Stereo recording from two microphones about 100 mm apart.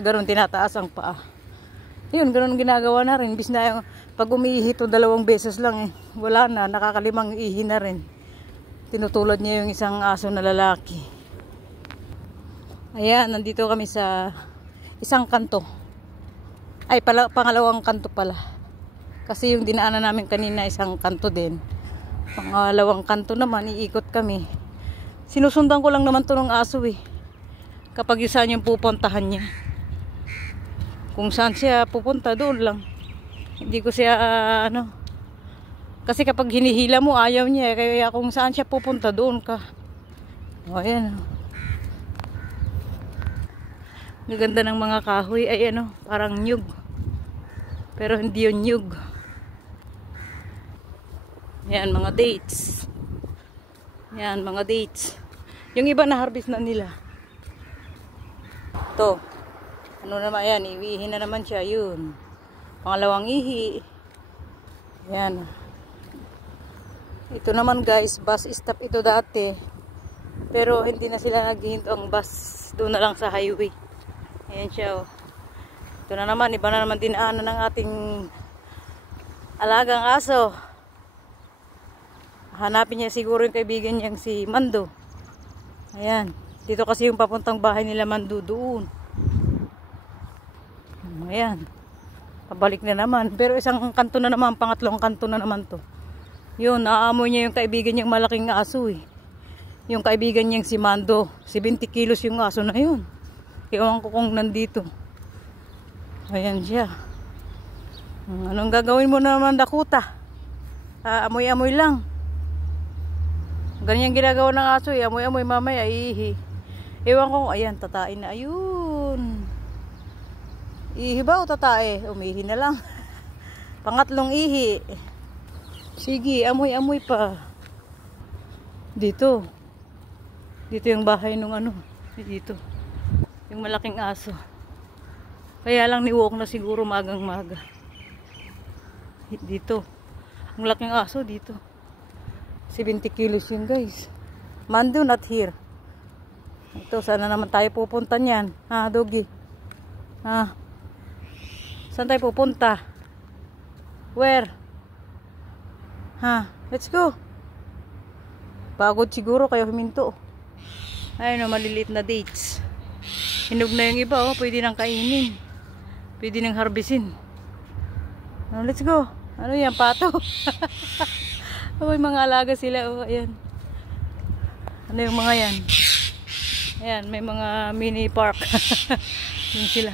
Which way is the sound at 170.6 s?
40° left (ahead or behind).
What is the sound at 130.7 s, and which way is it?
Speech, 25° left (ahead or behind).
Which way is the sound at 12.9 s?
30° left (ahead or behind).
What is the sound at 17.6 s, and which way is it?
A woman's voice, 45° left (ahead or behind).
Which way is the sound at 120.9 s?
35° left (ahead or behind).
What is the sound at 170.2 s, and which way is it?
Speech, 55° left (ahead or behind).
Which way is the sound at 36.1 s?
10° left (ahead or behind).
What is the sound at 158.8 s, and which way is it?
Speech, 25° left (ahead or behind).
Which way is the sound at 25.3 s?
10° left (ahead or behind).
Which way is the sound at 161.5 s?
15° right (ahead or behind).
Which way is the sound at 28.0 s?
15° left (ahead or behind).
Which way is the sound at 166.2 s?
10° right (ahead or behind).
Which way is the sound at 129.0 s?
30° left (ahead or behind).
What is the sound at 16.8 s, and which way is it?
Speech, 25° left (ahead or behind).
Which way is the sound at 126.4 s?
35° left (ahead or behind).